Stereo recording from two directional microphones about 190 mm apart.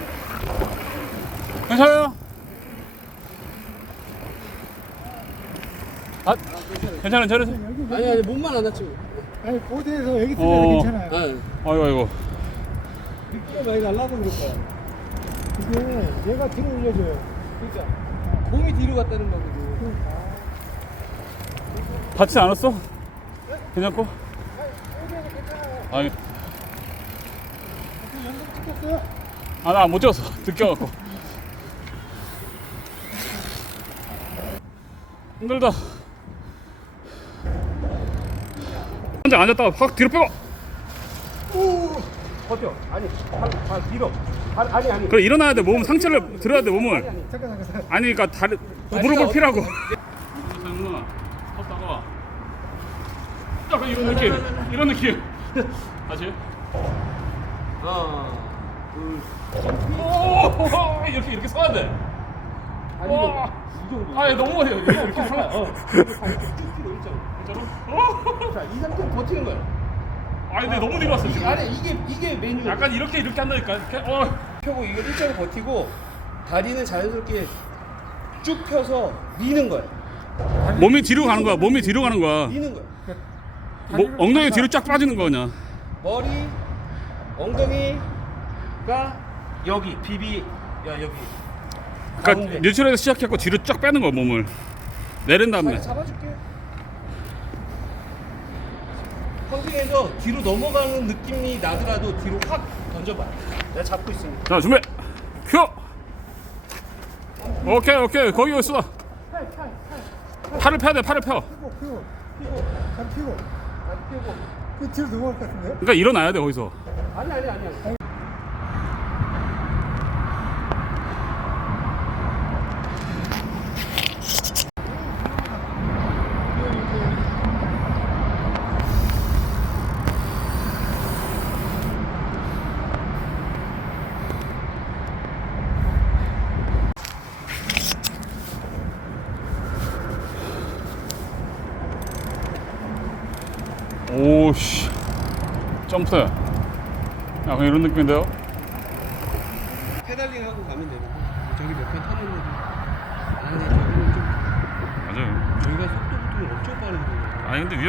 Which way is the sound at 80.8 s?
5° right (ahead or behind).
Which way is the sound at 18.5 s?
55° left (ahead or behind).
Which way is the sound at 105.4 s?
10° right (ahead or behind).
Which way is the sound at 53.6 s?
Centre (ahead or behind).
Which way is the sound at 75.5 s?
25° right (ahead or behind).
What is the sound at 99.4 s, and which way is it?
Speech, 10° right (ahead or behind).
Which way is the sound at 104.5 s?
15° right (ahead or behind).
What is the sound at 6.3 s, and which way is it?
Speech, 5° right (ahead or behind).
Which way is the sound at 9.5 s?
5° right (ahead or behind).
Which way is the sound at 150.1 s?
60° right (ahead or behind).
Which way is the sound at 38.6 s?
Centre (ahead or behind).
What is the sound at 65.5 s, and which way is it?
Speech, 10° left (ahead or behind).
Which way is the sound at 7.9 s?
20° left (ahead or behind).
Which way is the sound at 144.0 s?
Centre (ahead or behind).